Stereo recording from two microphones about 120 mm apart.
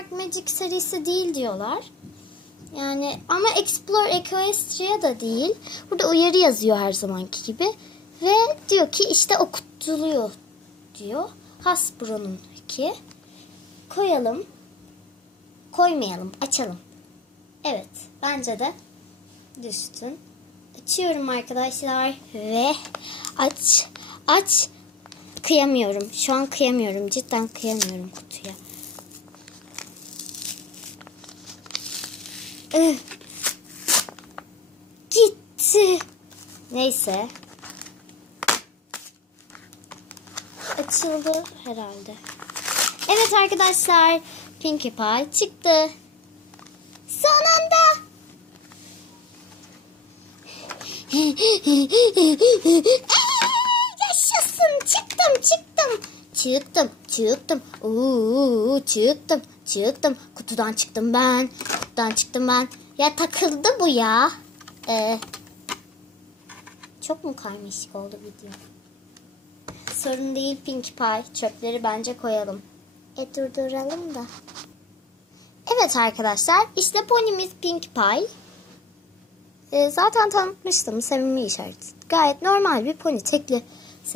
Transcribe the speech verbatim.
Magic serisi değil diyorlar. Yani ama Explore Equestria da değil. Burada uyarı yazıyor her zamanki gibi. Ve diyor ki işte okutuluyor diyor. Hasbro'nunki. Koyalım. Koymayalım. Açalım. Evet. Bence de düştün. Açıyorum arkadaşlar. Ve aç. Aç. Kıyamıyorum. Şu an kıyamıyorum. Cidden kıyamıyorum kutuya. Ih. Gitti. Neyse. Açıldı herhalde. Evet arkadaşlar. Pinkie Pie çıktı. Sonunda. Yaşasın. Çıktım çıktım. Çıktım çıktım. Oo, çıktım çıktım. Kutudan çıktım ben. Kutudan çıktım ben. Ya takıldı bu ya. Ee, çok mu karmaşık oldu video? Sorun değil Pinkie Pie. Çöpleri bence koyalım. E durduralım da. Evet arkadaşlar. İşte ponimiz Pinkie Pie. Ee, zaten tanıtmıştım. Sevimli işareti. Gayet normal bir pony. Tekli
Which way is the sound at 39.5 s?
15° left (ahead or behind).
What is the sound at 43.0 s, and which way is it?
Speech, 70° left (ahead or behind).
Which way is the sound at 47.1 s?
60° left (ahead or behind).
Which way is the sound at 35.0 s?
60° left (ahead or behind).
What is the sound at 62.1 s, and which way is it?
A child's voice, 40° left (ahead or behind).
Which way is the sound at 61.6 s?
35° left (ahead or behind).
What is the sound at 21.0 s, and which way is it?
A woman's voice, 60° left (ahead or behind).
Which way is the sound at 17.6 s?
65° left (ahead or behind).